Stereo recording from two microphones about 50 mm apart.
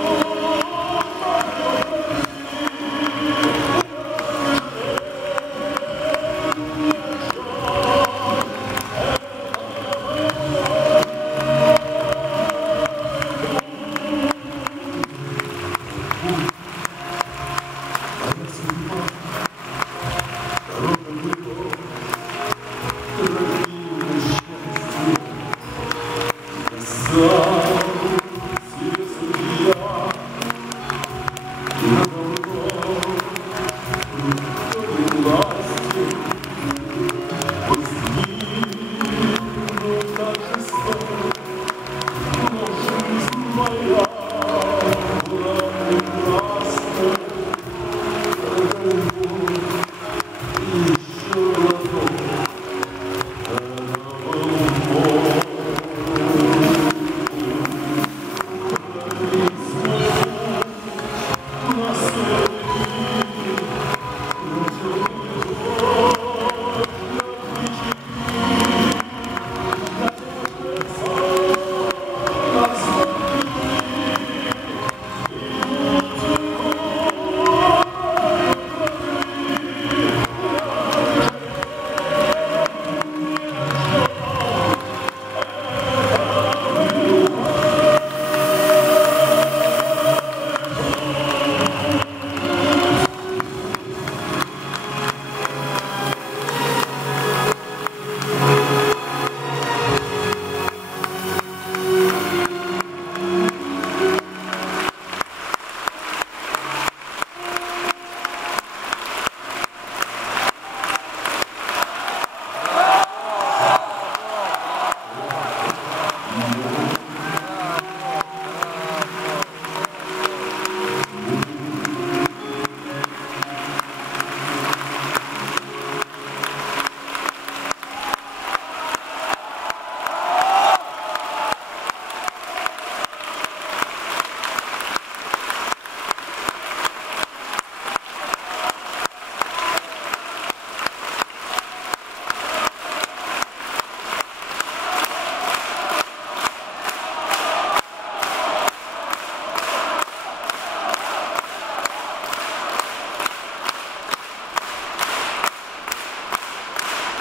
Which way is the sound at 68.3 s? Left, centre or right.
Centre.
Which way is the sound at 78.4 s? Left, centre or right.
Left.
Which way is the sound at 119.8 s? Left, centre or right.
Left.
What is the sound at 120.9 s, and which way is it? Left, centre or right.
Music, left.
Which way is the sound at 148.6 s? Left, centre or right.
Left.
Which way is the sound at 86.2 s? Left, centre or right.
Centre.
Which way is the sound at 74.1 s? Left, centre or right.
Left.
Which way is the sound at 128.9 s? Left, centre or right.
Left.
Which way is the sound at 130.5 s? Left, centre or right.
Left.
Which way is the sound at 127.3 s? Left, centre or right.
Left.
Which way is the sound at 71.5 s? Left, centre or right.
Left.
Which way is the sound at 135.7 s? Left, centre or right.
Left.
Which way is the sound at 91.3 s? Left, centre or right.
Left.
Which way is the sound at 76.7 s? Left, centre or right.
Left.